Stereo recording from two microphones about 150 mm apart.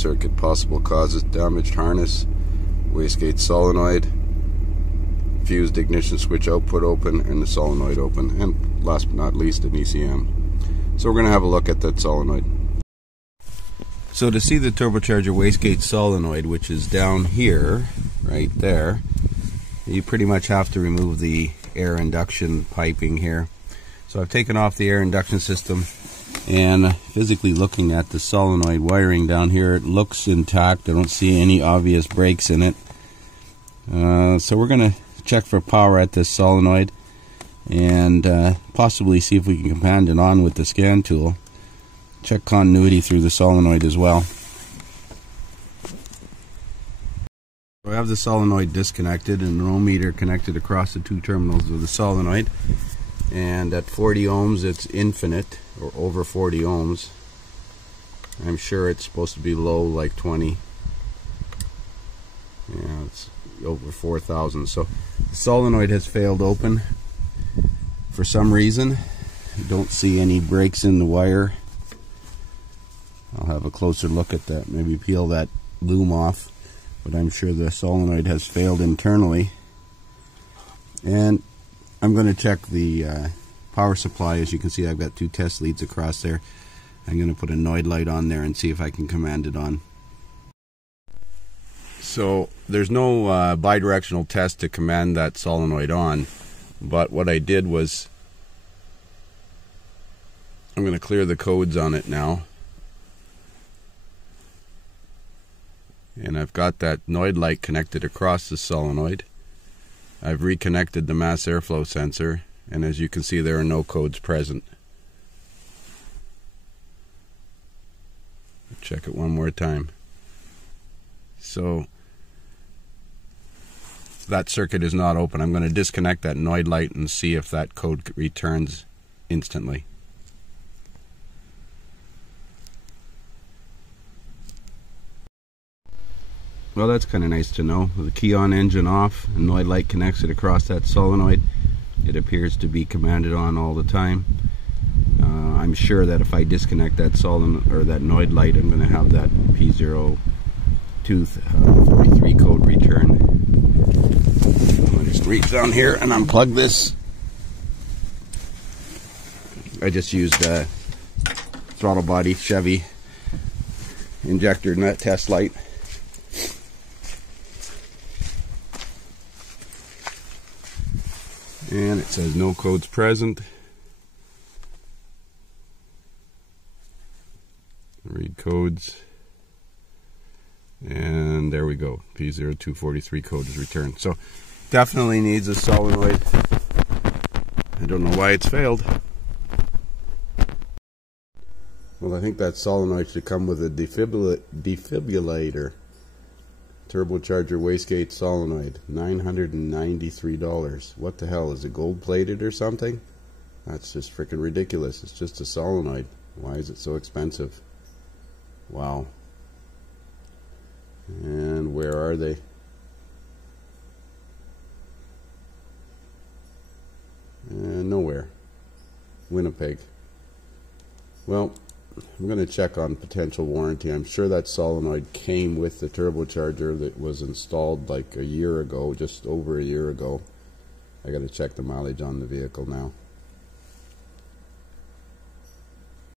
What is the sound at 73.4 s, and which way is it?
Speech, 25° right (ahead or behind).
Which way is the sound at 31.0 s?
55° right (ahead or behind).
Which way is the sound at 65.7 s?
15° right (ahead or behind).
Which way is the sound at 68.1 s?
25° right (ahead or behind).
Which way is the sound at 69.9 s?
20° right (ahead or behind).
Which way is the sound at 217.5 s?
25° left (ahead or behind).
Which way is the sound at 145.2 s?
10° left (ahead or behind).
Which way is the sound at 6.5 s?
5° right (ahead or behind).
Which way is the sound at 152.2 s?
15° left (ahead or behind).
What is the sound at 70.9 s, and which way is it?
Speech, 25° right (ahead or behind).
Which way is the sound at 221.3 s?
30° left (ahead or behind).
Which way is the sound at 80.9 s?
25° right (ahead or behind).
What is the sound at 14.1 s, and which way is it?
Speech, centre (ahead or behind).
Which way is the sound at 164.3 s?
10° right (ahead or behind).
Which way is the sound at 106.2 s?
5° left (ahead or behind).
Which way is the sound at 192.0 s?
25° left (ahead or behind).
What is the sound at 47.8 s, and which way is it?
Speech, 10° right (ahead or behind).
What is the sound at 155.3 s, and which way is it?
Speech, 15° right (ahead or behind).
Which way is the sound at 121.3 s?
Centre (ahead or behind).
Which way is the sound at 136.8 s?
10° left (ahead or behind).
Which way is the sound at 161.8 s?
10° right (ahead or behind).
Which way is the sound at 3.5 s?
Centre (ahead or behind).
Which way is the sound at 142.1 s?
10° left (ahead or behind).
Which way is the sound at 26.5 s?
40° right (ahead or behind).